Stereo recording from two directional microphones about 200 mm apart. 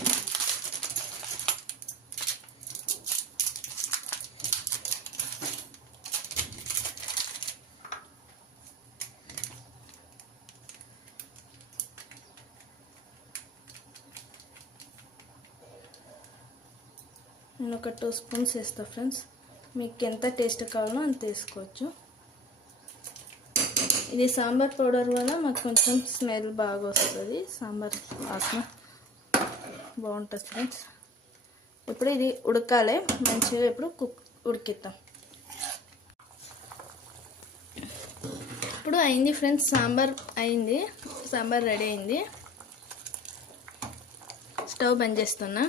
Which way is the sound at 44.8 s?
55° left (ahead or behind).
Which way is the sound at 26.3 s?
20° left (ahead or behind).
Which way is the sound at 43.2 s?
5° right (ahead or behind).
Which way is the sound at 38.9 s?
40° left (ahead or behind).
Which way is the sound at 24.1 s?
30° left (ahead or behind).